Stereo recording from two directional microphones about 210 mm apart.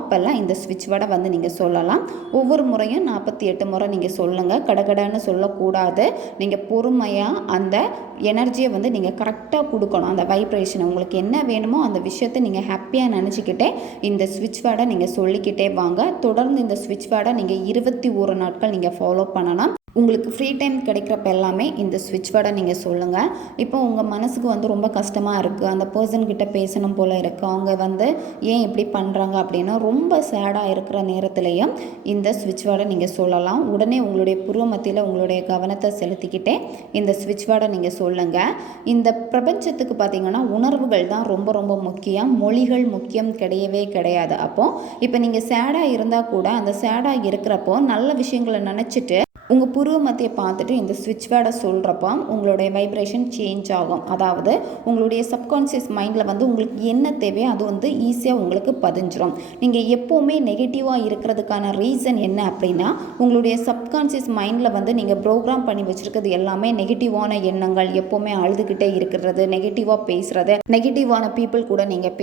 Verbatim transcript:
அப்போல்லாம் இந்த ஸ்விட்ச் வேர்டை வந்து நீங்கள் சொல்லலாம். ஒவ்வொரு முறையும் நாற்பத்தி எட்டு முறை நீங்கள் சொல்லுங்கள். கடகடன்னு சொல்லக்கூடாது. நீங்கள் பொறுமையாக அந்த எனர்ஜியை வந்து நீங்கள் கரெக்டாக கொடுக்கணும். அந்த வைப்ரேஷனை உங்களுக்கு என்ன வேணுமோ அந்த விஷயத்தை நீங்கள் ஹாப்பியாக நினச்சிக்கிட்டே இந்த ஸ்விட்ச் வேர்டை நீங்கள் சொல்லிக்கிட்டே வாங்க. தொடர்ந்து இந்த ஸ்விட்ச் வேர்டை நீங்கள் இருபத்தி ஒரு நாட்கள் நீங்கள் ஃபாலோ பண்ணணும். உங்களுக்கு ஃப்ரீ டைம் கிடைக்கிறப்ப எல்லாமே இந்த ஸ்விட்ச் வேர்டை நீங்கள் சொல்லுங்கள். இப்போ உங்கள் மனசுக்கு வந்து ரொம்ப கஷ்டமாக இருக்குது, அந்த பர்சன்கிட்ட பேசணும் போல் இருக்குது, அவங்க வந்து ஏன் இப்படி பண்ணுறாங்க அப்படின்னா ரொம்ப சேடாக இருக்கிற நேரத்துலையும் இந்த ஸ்விட்ச் வேர்டை நீங்கள் சொல்லலாம். உடனே உங்களுடைய புருவ மத்தியில் உங்களுடைய கவனத்தை செலுத்திக்கிட்டே இந்த ஸ்விட்ச் வேர்டை நீங்கள் சொல்லுங்கள். இந்த பிரபஞ்சத்துக்கு பார்த்திங்கன்னா உணர்வுகள் தான் ரொம்ப ரொம்ப முக்கியம், மொழிகள் முக்கியம் கிடையவே கிடையாது. அப்போது இப்போ நீங்கள் சேடாக இருந்தால் கூட அந்த சேடாக இருக்கிறப்போ நல்ல விஷயங்களை நினச்சிட்டு உங்கள் புருவ மத்தியை பார்த்துட்டு இந்த ஸ்விட்ச் வேர்டை சொல்கிறப்போ உங்களுடைய வைப்ரேஷன் சேஞ்ச் ஆகும். அதாவது உங்களுடைய சப்கான்ஷியஸ் மைண்டில் வந்து உங்களுக்கு என்ன தேவையோ அது வந்து ஈஸியாக உங்களுக்கு பதிஞ்சிடும். நீங்கள் எப்போவுமே நெகட்டிவாக இருக்கிறதுக்கான ரீசன் என்ன அப்படின்னா உங்களுடைய சப்கான்ஷியஸ் மைண்டில் வந்து நீங்கள் ப்ரோக்ராம் பண்ணி வச்சுருக்கிறது எல்லாமே நெகட்டிவான எண்ணங்கள், எப்போவுமே அழுதுகிட்டே இருக்கிறது, நெகட்டிவாக பேசுகிறது, நெகட்டிவான பீப்புள் கூட நீங்கள்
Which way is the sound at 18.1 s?
30° right (ahead or behind).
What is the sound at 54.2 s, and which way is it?
A woman's voice, 30° right (ahead or behind).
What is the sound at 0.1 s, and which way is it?
A woman's voice, 40° right (ahead or behind).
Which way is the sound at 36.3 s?
35° right (ahead or behind).